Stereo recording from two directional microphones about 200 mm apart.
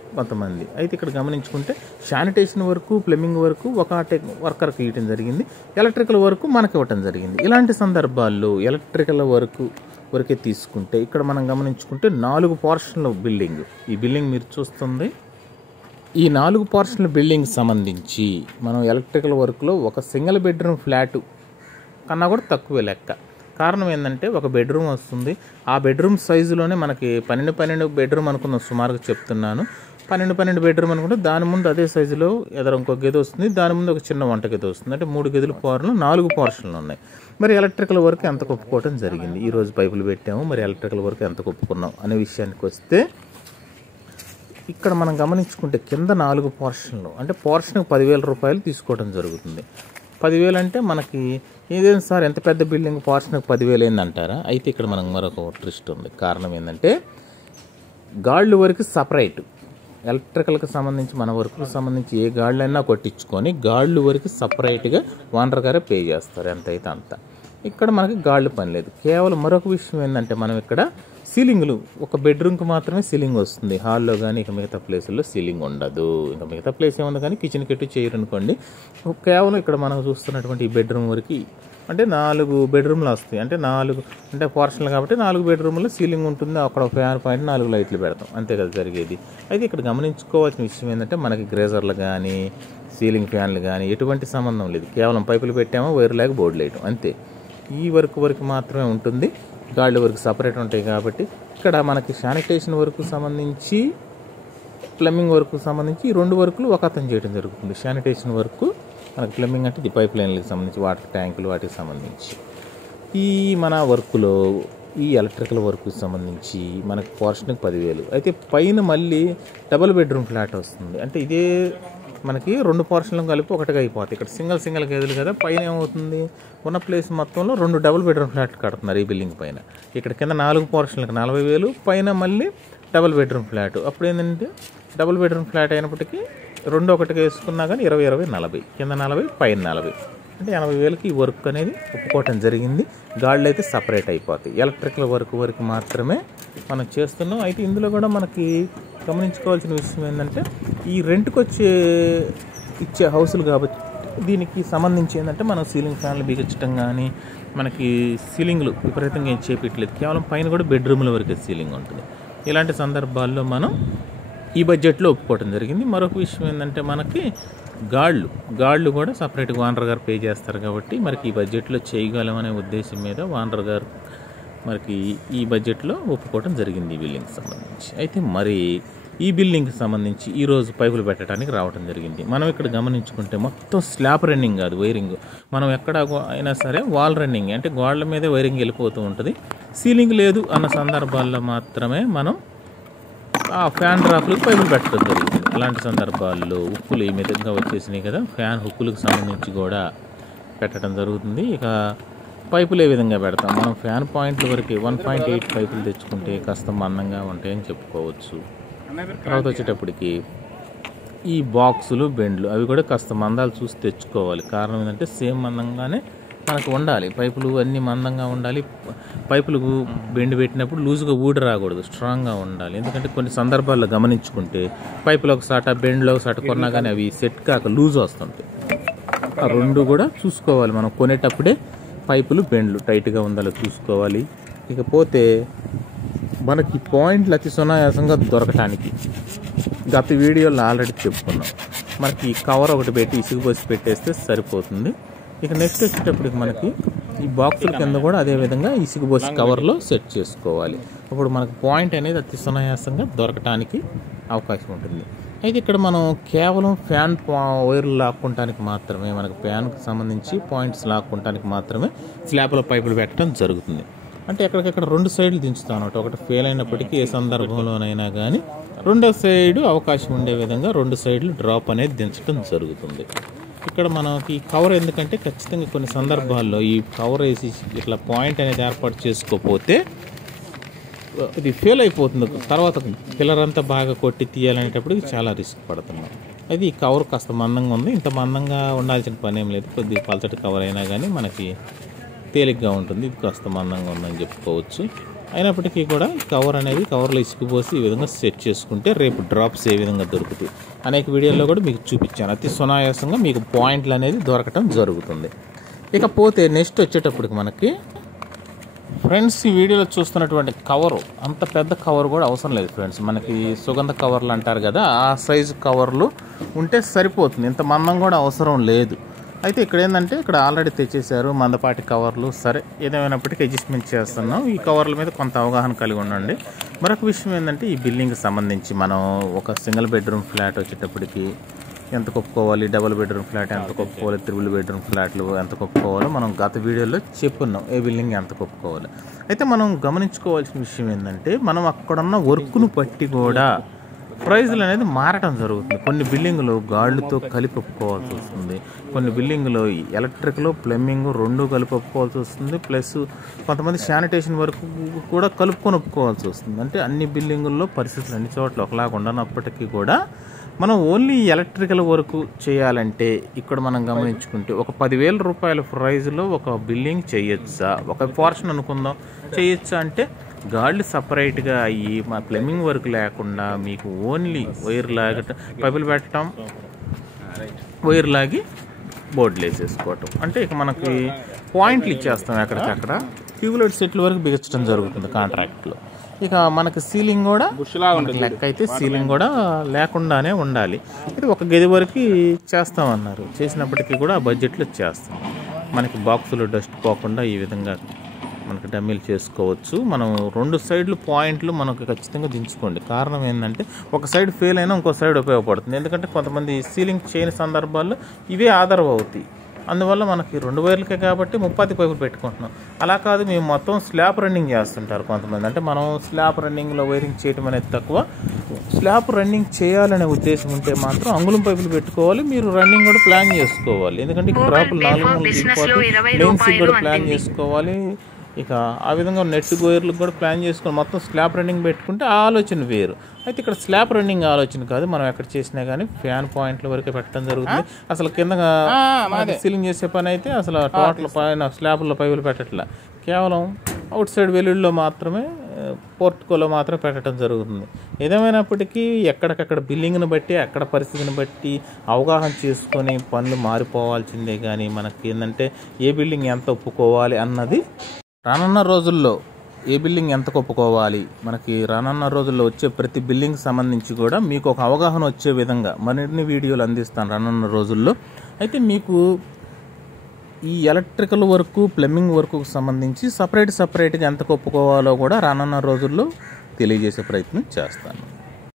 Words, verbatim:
కొంతమంది. అయితే ఇక్కడ గమనించుకుంటే శానిటేషన్ వరకు, ప్లంబింగ్ వరకు ఒక టెక్ వర్కర్కి ఇవ్వటం జరిగింది, ఎలక్ట్రికల్ వరకు మనకి ఇవ్వటం జరిగింది. ఇలాంటి సందర్భాల్లో ఎలక్ట్రికల్ వరకు వరకే తీసుకుంటే ఇక్కడ మనం గమనించుకుంటే నాలుగు పోర్షన్ల బిల్డింగ్, ఈ బిల్డింగ్ మీరు చూస్తుంది, ఈ నాలుగు పోర్షన్ల బిల్డింగ్ సంబంధించి మనం ఎలక్ట్రికల్ వర్క్లో ఒక సింగిల్ బెడ్రూమ్ ఫ్లాటు కన్నా కూడా తక్కువే లెక్క. కారణం ఏంటంటే ఒక బెడ్రూమ్ వస్తుంది, ఆ బెడ్రూమ్ సైజులోనే మనకి పన్నెండు పన్నెండు బెడ్రూమ్ అనుకుందాం, సుమారుగా చెప్తున్నాను, పన్నెండు పన్నెండు బెడ్రూమ్ అనుకుంటే దాని ముందు అదే సైజులో ఎదురు ఇంకొక గది వస్తుంది, దాని ముందు ఒక చిన్న వంట గది వస్తుంది. అంటే మూడు గదుల పోర్లు నాలుగు పోర్షన్లు ఉన్నాయి. మరి ఎలక్ట్రికల్ వర్క్ ఎంత ఒప్పుకోవడం జరిగింది, ఈరోజు పైపులు పెట్టాము, మరి ఎలక్ట్రికల్ వర్క్ ఎంత ఒప్పుకున్నాం అనే విషయానికి వస్తే ఇక్కడ మనం గమనించుకుంటే కింద నాలుగు పోర్షన్లు అంటే పోర్షన్కి పదివేల రూపాయలు తీసుకోవడం జరుగుతుంది. పదివేలు అంటే మనకి ఏదైనా సార్ ఎంత పెద్ద బిల్డింగ్ పోర్షన్కి పదివేలు ఏందంటారా? అయితే ఇక్కడ మనకు మరొక ట్విస్ట్ ఉంది. కారణం ఏంటంటే గాళ్ళు వరకు సపరేట్, ఎలక్ట్రికల్కి సంబంధించి మన వర్క్కి సంబంధించి ఏ గాళ్ళు అయినా కొట్టించుకొని గాళ్ళు వరకు సపరేట్గా ఓనర్ గారే పే చేస్తారు, ఎంత అయితే అంత. ఇక్కడ మనకి గాళ్ళు పని లేదు. కేవలం మరొక విషయం ఏంటంటే మనం ఇక్కడ సీలింగ్లు ఒక బెడ్రూమ్కి మాత్రమే సీలింగ్ వస్తుంది, హాల్లో కానీ ఇక మిగతా ప్లేసుల్లో సీలింగ్ ఉండదు. ఇంకా మిగతా ప్లేస్ ఏముంది కానీ కిచెన్ కెట్టు చేయరు అనుకోండి. కేవలం ఇక్కడ మనం చూస్తున్నటువంటి ఈ బెడ్రూమ్ వరకు అంటే నాలుగు బెడ్రూమ్లు వస్తాయి, అంటే నాలుగు అంటే పోర్షన్లు కాబట్టి నాలుగు బెడ్రూమ్లో సీలింగ్ ఉంటుంది, అక్కడ ఫ్యాన్ పాయింట్ నాలుగు లైట్లు పెడతాం, అంతే కదా జరిగేది. అయితే ఇక్కడ గమనించుకోవాల్సిన విషయం ఏంటంటే మనకి గ్రేజర్లు కానీ సీలింగ్ ఫ్యాన్లు కానీ ఎటువంటి సంబంధం లేదు, కేవలం పైపులు పెట్టామో వైర్ లేక బోర్డులు వేయటం అంతే. ఈ వర్క్ వరకు మాత్రమే ఉంటుంది, గాళ్ళు వరకు సపరేట్ ఉంటాయి. కాబట్టి ఇక్కడ మనకి శానిటేషన్ వర్క్ సంబంధించి, ప్లంబింగ్ వర్క్ సంబంధించి ఈ రెండు వర్కులు ఒక అతను చేయడం జరుగుతుంది. శానిటేషన్ వర్క్ మనకి, ప్లంబింగ్ అంటే ఈ పైప్ లైన్లకు సంబంధించి వాటర్ ట్యాంకులు వాటికి సంబంధించి. ఈ మన వర్క్లో ఈ ఎలక్ట్రికల్ వర్క్కి సంబంధించి మనకి పోర్షన్కి పదివేలు. అయితే పైన మళ్ళీ డబుల్ బెడ్రూమ్ ఫ్లాట్ వస్తుంది, అంటే ఇదే మనకి రెండు పోర్షన్లు కలిపి ఒకటిగా అయిపోతాయి. ఇక్కడ సింగిల్ సింగిల్ గదులు కదా, పైన ఏమవుతుంది ఉన్న ప్లేస్ మొత్తంలో రెండు డబుల్ బెడ్రూమ్ ఫ్లాట్ కడుతున్నారు ఈ బిల్డింగ్ పైన. ఇక్కడ కింద నాలుగు పోర్షన్లకు నలభై వేలు, పైన మళ్ళీ డబుల్ బెడ్రూమ్ ఫ్లాట్. అప్పుడు ఏంటంటే డబుల్ బెడ్రూమ్ ఫ్లాట్ అయినప్పటికీ రెండు ఒకటిగా వేసుకున్నా కానీ ఇరవై ఇరవై నలభై, కింద నలభై పైన నలభై, అంటే ఎనభై వేలకి ఈ వర్క్ అనేది ఒప్పుకోవటం జరిగింది. గాళ్ళు అయితే సపరేట్ అయిపోతాయి, ఎలక్ట్రికల్ వర్క్ వరకు మాత్రమే మనం చేస్తున్నాం. అయితే ఇందులో కూడా మనకి గమనించుకోవాల్సిన విషయం ఏంటంటే ఈ రెంట్కి వచ్చే ఇచ్చే హౌసులు కాబట్టి దీనికి సంబంధించి ఏంటంటే మనం సీలింగ్ ఫ్యాన్లు బిగించడం కానీ మనకి సీలింగ్లు విపరీతంగా ఏం చేపించలేదు, కేవలం పైన కూడా బెడ్రూమ్ల వరకే సీలింగ్ ఉంటుంది. ఇలాంటి సందర్భాల్లో మనం ఈ బడ్జెట్లో ఒప్పుకోవడం జరిగింది. మరొక విషయం ఏంటంటే మనకి గాళ్ళు గాళ్ళు కూడా సపరేట్గా ఓనర్ గారు పే చేస్తారు కాబట్టి మనకి ఈ బడ్జెట్లో చేయగలమనే ఉద్దేశం మీద ఓనర్ గారు మనకి ఈ బడ్జెట్లో ఒప్పుకోవడం జరిగింది ఈ బిల్డింగ్కి సంబంధించి. అయితే మరి ఈ బిల్డింగ్కి సంబంధించి ఈరోజు పైపులు పెట్టడానికి రావడం జరిగింది. మనం ఇక్కడ గమనించుకుంటే మొత్తం స్లాబ్ రన్నింగ్ కాదు, వైరింగ్. మనం ఎక్కడ అయినా సరే వాల్ రన్నింగ్ అంటే గోడల మీదే వైరింగ్ వెళ్ళిపోతూ ఉంటుంది. సీలింగ్ లేదు అన్న సందర్భాల్లో మాత్రమే మనం ఆ ఫ్యాన్ డ్రాప్లకు పైపులు పెట్టడం జరిగింది. అలాంటి సందర్భాల్లో ఉక్కులు ఈ విధంగా వచ్చేసినాయి కదా, ఫ్యాన్ హుక్కులకు సంబంధించి కూడా పెట్టడం జరుగుతుంది. ఇక పైపులు ఏ విధంగా పెడతాం, మనం ఫ్యాన్ పాయింట్ల వరకు వన్ పాయింట్ ఎయిట్ పైపులు తెచ్చుకుంటే కాస్త మందంగా ఉంటాయని చెప్పుకోవచ్చు. తర్వాత వచ్చేటప్పటికి ఈ బాక్సులు బెండ్లు అవి కూడా కాస్త మందాలు చూసి తెచ్చుకోవాలి. కారణం ఏంటంటే సేమ్ మందంగానే మనకు ఉండాలి, పైపులు అన్నీ మందంగా ఉండాలి. పైపులకు బెండ్ పెట్టినప్పుడు లూజుగా ఊడి రాకూడదు, స్ట్రాంగ్గా ఉండాలి. ఎందుకంటే కొన్ని సందర్భాల్లో గమనించుకుంటే పైపులో ఒక సాట బెండ్లో ఒక సాట కొన్నా కానీ అవి సెట్ కాక లూజ్ వస్తుంటాయి. ఆ రెండు కూడా చూసుకోవాలి మనం కొనేటప్పుడే, పైపులు బెండ్లు టైట్గా ఉండాలో చూసుకోవాలి. ఇకపోతే మనకి పాయింట్లు అతి సునాయాసంగా దొరకటానికి గత వీడియోలో ఆల్రెడీ చెప్పుకున్నాం, మనకి కవర్ ఒకటి పెట్టి ఇసుగు పోసి పెట్టేస్తే సరిపోతుంది. ఇక నెక్స్ట్ వచ్చేటప్పటికి మనకి ఈ బాక్సుల కింద కూడా అదేవిధంగా ఇసుగు పోసి కవర్లో సెట్ చేసుకోవాలి. అప్పుడు మనకు పాయింట్ అనేది అతి సునాయాసంగా దొరకటానికి అవకాశం ఉంటుంది. అయితే ఇక్కడ మనం కేవలం ఫ్యాన్ వైర్లు లాక్కోవడానికి మాత్రమే, మనకు ఫ్యాన్కి సంబంధించి పాయింట్స్ లాక్కోవడానికి మాత్రమే స్లాబ్లో పైపులు పెట్టడం జరుగుతుంది. అంటే ఎక్కడికక్కడ రెండు సైడ్లు దించుతాం అన్నమాట. ఒకటి ఫెయిల్ అయినప్పటికీ ఏ సందర్భంలోనైనా కానీ రెండో సైడు అవకాశం ఉండే విధంగా రెండు సైడ్లు డ్రాప్ అనేది దించడం జరుగుతుంది. ఇక్కడ మనకి కవర్ ఎందుకంటే ఖచ్చితంగా కొన్ని సందర్భాల్లో ఈ కవర్ వేసి ఇట్లా పాయింట్ అనేది ఏర్పాటు చేసుకోకపోతే ఇది ఫెయిల్ అయిపోతుంది. తర్వాత పిల్లర్ అంతా బాగా కొట్టి తీయాలనేటప్పటికి చాలా రిస్క్ పడుతున్నాం. అది ఈ కవర్ కాస్త మందంగా ఉంది. ఇంత మందంగా ఉండాల్సిన పని ఏం లేదు. కొద్దిగా పల్చటి కవర్ అయినా కానీ మనకి తేలిగ్గా ఉంటుంది. ఇది కాస్త మందంగా ఉందని చెప్పుకోవచ్చు. అయినప్పటికీ కూడా కవర్ అనేది కవర్లో ఇసుకుపోసి ఈ విధంగా సెట్ చేసుకుంటే రేపు డ్రాప్స్ ఏ విధంగా దొరుకుతాయి అనేక వీడియోల్లో కూడా మీకు చూపించాను. అతి సునాయాసంగా మీకు పాయింట్లు అనేది దొరకటం జరుగుతుంది. ఇకపోతే నెక్స్ట్ వచ్చేటప్పటికి మనకి ఫ్రెండ్స్ ఈ వీడియోలో చూస్తున్నటువంటి కవరు అంత పెద్ద కవర్ కూడా అవసరం లేదు ఫ్రెండ్స్. మనకి సుగంధ కవర్లు అంటారు కదా, ఆ సైజు కవర్లు ఉంటే సరిపోతుంది. ఇంత మందం కూడా అవసరం లేదు. అయితే ఇక్కడ ఏంటంటే ఇక్కడ ఆల్రెడీ తెచ్చేసారు మందపాటి కవర్లు. సరే ఏదేమైనప్పటికీ అడ్జస్ట్మెంట్ చేస్తున్నాం. ఈ కవర్ల మీద కొంత అవగాహన కలిగి ఉండండి. మరొక విషయం ఏంటంటే ఈ బిల్డింగ్కి సంబంధించి మనం ఒక సింగిల్ బెడ్రూమ్ ఫ్లాట్ వచ్చేటప్పటికి ఎంత కొప్పుకోవాలి, డబుల్ బెడ్రూమ్ ఫ్లాట్ ఎంత కొప్పుకోవాలి, త్రిబుల్ బెడ్రూమ్ ఫ్లాట్లు ఎంత కొప్పుకోవాలో మనం గత వీడియోలో చెప్పున్నాం. ఏ బిల్డింగ్ ఎంత కొప్పుకోవాలి. అయితే మనం గమనించుకోవాల్సిన విషయం ఏంటంటే మనం అక్కడున్న వర్క్ను బట్టి కూడా ప్రైజులు అనేది మారటం జరుగుతుంది. కొన్ని బిల్డింగులు గార్డులతో కలిపి ఒప్పుకోవాల్సి వస్తుంది. కొన్ని బిల్డింగులో ఎలక్ట్రికల్ ప్లంబింగ్ రెండు కలిపి ఒప్పుకోవాల్సి వస్తుంది. ప్లస్ కొంతమంది శానిటేషన్ వర్క్ కూడా కలుపుకొని ఒప్పుకోవాల్సి వస్తుంది. అంటే అన్ని బిల్డింగుల్లో పరిస్థితులు అన్ని చోట్ల ఒకలాగా ఉండనప్పటికీ కూడా మనం ఓన్లీ ఎలక్ట్రికల్ వర్క్ చేయాలంటే ఇక్కడ మనం గమనించుకుంటే ఒక పదివేల రూపాయల ప్రైజ్లో ఒక బిల్డింగ్ చేయొచ్చా, ఒక పోర్షన్ అనుకుందాం చేయొచ్చా అంటే గార్డులు సపరేట్గా అయ్యి మా ప్లంబింగ్ వర్క్ లేకుండా మీకు ఓన్లీ వైర్ లాగటం, పైపులు పెట్టడం, వైర్ లాగి బోర్డులు వేసేసుకోవటం. అంటే ఇక మనకి పాయింట్లు ఇచ్చేస్తాం ఎక్కడికక్కడ. ట్యూబ్లైట్ సెట్ల వరకు బిగించడం జరుగుతుంది కాంట్రాక్ట్లో. ఇక మనకి సీలింగ్ కూడా లెక్క అయితే సీలింగ్ కూడా లేకుండానే ఉండాలి. ఇది ఒక గది వరకు చేస్తామన్నారు. చేసినప్పటికీ కూడా ఆ బడ్జెట్లో చేస్తాం. మనకి బాక్సులు డస్ట్ పోకుండా ఈ విధంగా మనకి డమ్మీలు చేసుకోవచ్చు. మనం రెండు సైడ్లు పాయింట్లు మనకు ఖచ్చితంగా దించుకోండి. కారణం ఏంటంటే ఒక సైడ్ ఫెయిల్ అయినా ఇంకో సైడ్ ఉపయోగపడుతుంది. ఎందుకంటే కొంతమంది సీలింగ్ చేయని సందర్భాల్లో ఇవే ఆధారం అవుతాయి. అందువల్ల మనకి రెండు వైర్లకే కాబట్టి ముప్పాతి పైపులు పెట్టుకుంటున్నాం. అలా కాదు మేము మొత్తం స్లాబ్ రన్నింగ్ చేస్తుంటారు కొంతమంది. అంటే మనం స్లాబ్ రన్నింగ్లో వైరింగ్ చేయడం అనేది తక్కువ. స్లాబ్ రన్నింగ్ చేయాలనే ఉద్దేశం ఉంటే మాత్రం అంగుళం పైపులు పెట్టుకోవాలి. మీరు రన్నింగ్ కూడా ప్లాన్ చేసుకోవాలి. ఎందుకంటే ఇక్కడ డ్రాపులు నాలుగు లైన్స్ కూడా ప్లాన్ చేసుకోవాలి. ఇక ఆ విధంగా నెట్ గోయర్లకు కూడా ప్లాన్ చేసుకొని మొత్తం స్లాబ్ రన్నింగ్ పెట్టుకుంటే ఆ ఆలోచన వేరు. అయితే ఇక్కడ స్లాబ్ రన్నింగ్ ఆలోచన కాదు. మనం ఎక్కడ చేసినా కానీ ఫ్యాన్ పాయింట్ల వరకే పెట్టడం జరుగుతుంది. అసలు కింద సీలింగ్ చేసే పని అయితే అసలు టోటల్ పైన స్లాబ్లో పైపులు పెట్టట్లా. కేవలం అవుట్ సైడ్ వెల్లుల్లో మాత్రమే పోర్టుకోలో మాత్రమే పెట్టడం జరుగుతుంది. ఏదేమైనప్పటికీ ఎక్కడికక్కడ బిల్డింగ్ని బట్టి అక్కడ పరిస్థితిని బట్టి అవగాహన చేసుకొని పనులు మారిపోవాల్సిందే. కానీ మనకి ఏంటంటే ఏ బిల్డింగ్ ఎంత ఒప్పుకోవాలి అన్నది రానున్న రోజుల్లో ఏ బిల్డింగ్ ఎంత ఒప్పుకోవాలి మనకి రానున్న రోజుల్లో వచ్చే ప్రతి బిల్డింగ్ సంబంధించి కూడా మీకు ఒక అవగాహన వచ్చే విధంగా మరిన్ని వీడియోలు అందిస్తాను రానున్న రోజుల్లో. అయితే మీకు ఈ ఎలక్ట్రికల్ వర్క్ ప్లంబింగ్ వర్క్కు సంబంధించి సపరేట్ సపరేట్గా ఎంత ఒప్పుకోవాలో కూడా రానున్న రోజుల్లో తెలియజేసే ప్రయత్నం చేస్తాను.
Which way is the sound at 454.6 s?
5° left (ahead or behind).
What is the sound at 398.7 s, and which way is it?
Speech, centre (ahead or behind).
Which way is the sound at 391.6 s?
Centre (ahead or behind).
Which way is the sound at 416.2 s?
15° left (ahead or behind).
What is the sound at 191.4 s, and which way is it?
Speech, centre (ahead or behind).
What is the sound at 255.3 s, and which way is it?
Speech, 30° left (ahead or behind).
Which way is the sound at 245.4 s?
10° left (ahead or behind).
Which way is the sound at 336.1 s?
10° left (ahead or behind).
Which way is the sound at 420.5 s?
10° right (ahead or behind).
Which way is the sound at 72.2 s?
5° left (ahead or behind).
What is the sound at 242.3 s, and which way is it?
Speech, 10° left (ahead or behind).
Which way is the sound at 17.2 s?
30° left (ahead or behind).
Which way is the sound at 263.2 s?
40° left (ahead or behind).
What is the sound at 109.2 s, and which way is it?
Speech, 15° left (ahead or behind).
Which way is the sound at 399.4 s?
5° left (ahead or behind).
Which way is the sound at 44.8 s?
5° left (ahead or behind).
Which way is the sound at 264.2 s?
20° left (ahead or behind).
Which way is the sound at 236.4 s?
20° left (ahead or behind).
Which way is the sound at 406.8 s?
5° left (ahead or behind).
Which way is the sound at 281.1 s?
30° left (ahead or behind).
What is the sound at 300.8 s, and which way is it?
Speech, 25° left (ahead or behind).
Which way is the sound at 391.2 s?
15° left (ahead or behind).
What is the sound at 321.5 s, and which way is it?
Speech, 40° left (ahead or behind).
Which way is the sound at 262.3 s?
35° left (ahead or behind).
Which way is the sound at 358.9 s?
10° left (ahead or behind).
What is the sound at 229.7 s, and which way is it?
Speech, 20° left (ahead or behind).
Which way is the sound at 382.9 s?
15° left (ahead or behind).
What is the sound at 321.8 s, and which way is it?
Speech, 25° left (ahead or behind).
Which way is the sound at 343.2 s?
10° left (ahead or behind).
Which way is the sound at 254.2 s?
15° left (ahead or behind).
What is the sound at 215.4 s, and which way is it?
Speech, centre (ahead or behind).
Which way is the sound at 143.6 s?
15° left (ahead or behind).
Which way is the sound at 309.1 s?
30° left (ahead or behind).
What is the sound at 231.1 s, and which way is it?
Speech, 25° left (ahead or behind).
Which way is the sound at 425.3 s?
40° left (ahead or behind).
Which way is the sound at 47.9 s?
10° left (ahead or behind).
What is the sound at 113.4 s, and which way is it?
Speech, 15° left (ahead or behind).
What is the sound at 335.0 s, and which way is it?
Speech, 25° left (ahead or behind).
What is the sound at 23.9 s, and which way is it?
A man's voice, 5° left (ahead or behind).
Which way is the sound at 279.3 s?
45° left (ahead or behind).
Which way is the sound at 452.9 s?
5° left (ahead or behind).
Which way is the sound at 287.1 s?
25° left (ahead or behind).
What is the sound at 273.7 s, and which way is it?
Speech, 30° left (ahead or behind).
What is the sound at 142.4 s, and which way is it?
Speech, 15° left (ahead or behind).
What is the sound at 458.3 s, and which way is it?
Speech, 20° left (ahead or behind).